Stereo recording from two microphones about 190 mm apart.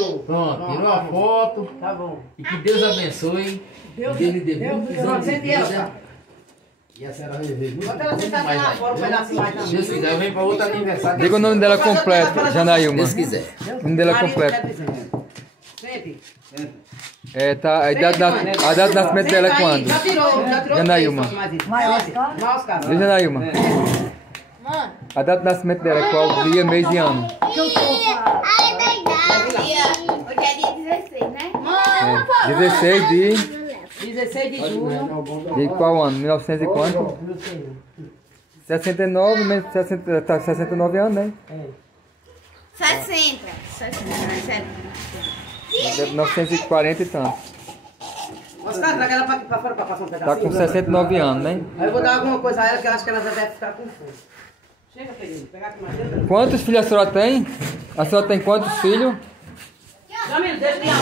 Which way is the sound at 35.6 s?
10° left (ahead or behind).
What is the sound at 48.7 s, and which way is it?
Speech, 70° left (ahead or behind).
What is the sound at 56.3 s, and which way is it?
A man's voice, 5° left (ahead or behind).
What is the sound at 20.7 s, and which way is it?
Speech, 10° left (ahead or behind).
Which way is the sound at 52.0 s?
45° left (ahead or behind).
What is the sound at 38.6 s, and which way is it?
Speech, 10° left (ahead or behind).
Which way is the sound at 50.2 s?
Centre (ahead or behind).